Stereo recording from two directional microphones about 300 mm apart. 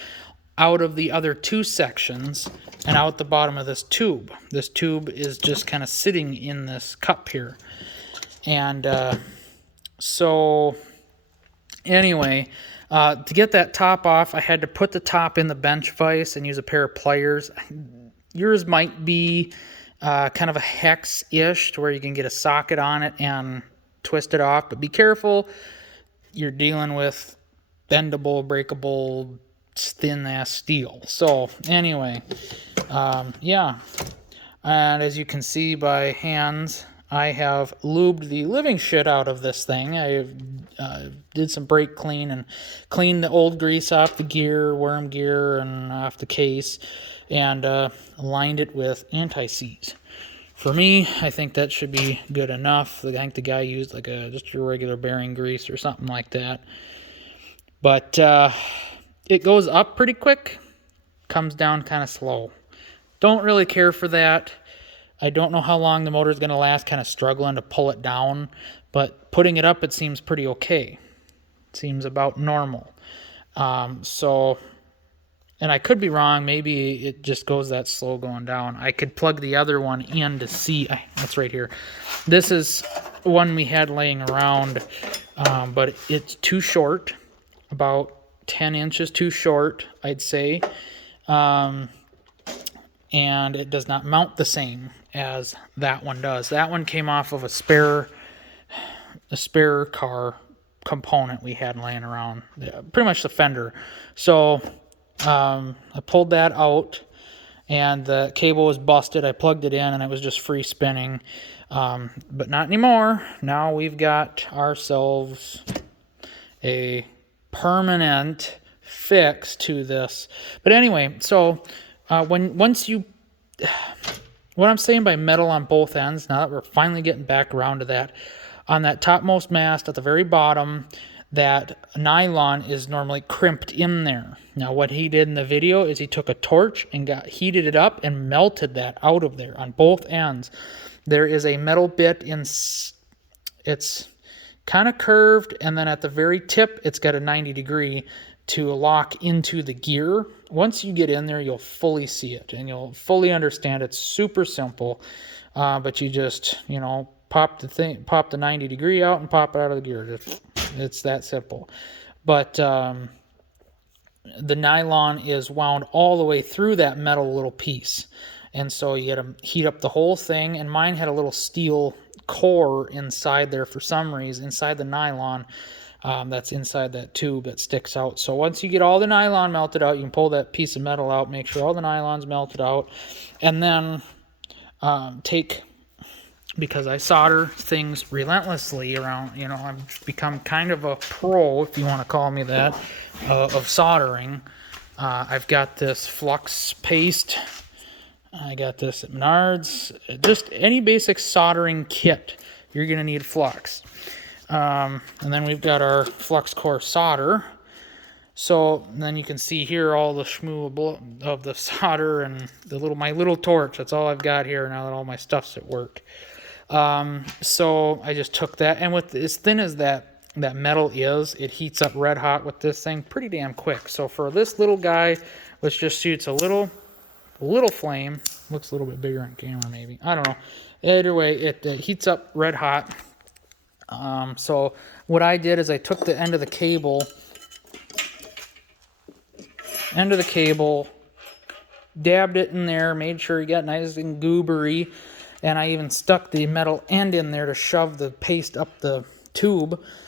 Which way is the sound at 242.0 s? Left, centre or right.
Centre.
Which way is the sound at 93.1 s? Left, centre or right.
Centre.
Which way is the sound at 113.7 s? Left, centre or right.
Centre.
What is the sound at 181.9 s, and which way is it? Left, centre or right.
Speech, centre.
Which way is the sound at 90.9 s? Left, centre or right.
Centre.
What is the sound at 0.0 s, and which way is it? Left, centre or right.
Speech, centre.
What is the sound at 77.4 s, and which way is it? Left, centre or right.
Speech, centre.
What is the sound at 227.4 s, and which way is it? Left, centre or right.
Speech, centre.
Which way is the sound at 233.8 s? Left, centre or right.
Centre.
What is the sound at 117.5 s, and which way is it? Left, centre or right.
Speech, centre.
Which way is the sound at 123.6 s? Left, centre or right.
Centre.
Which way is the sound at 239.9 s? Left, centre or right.
Centre.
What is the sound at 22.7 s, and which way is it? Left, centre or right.
Speech, centre.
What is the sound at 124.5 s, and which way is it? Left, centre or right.
Speech, centre.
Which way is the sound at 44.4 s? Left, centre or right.
Centre.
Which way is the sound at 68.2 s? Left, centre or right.
Centre.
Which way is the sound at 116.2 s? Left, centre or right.
Centre.